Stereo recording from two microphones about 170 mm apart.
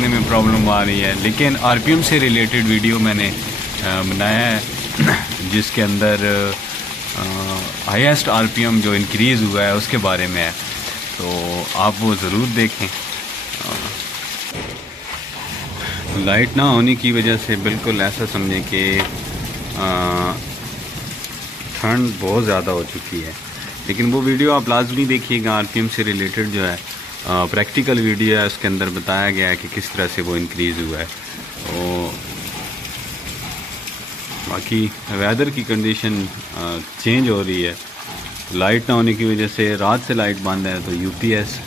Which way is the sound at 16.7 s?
20° right (ahead or behind).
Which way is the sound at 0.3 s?
15° left (ahead or behind).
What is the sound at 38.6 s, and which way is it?
Speech, centre (ahead or behind).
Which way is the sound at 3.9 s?
Centre (ahead or behind).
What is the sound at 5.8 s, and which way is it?
Speech, 10° left (ahead or behind).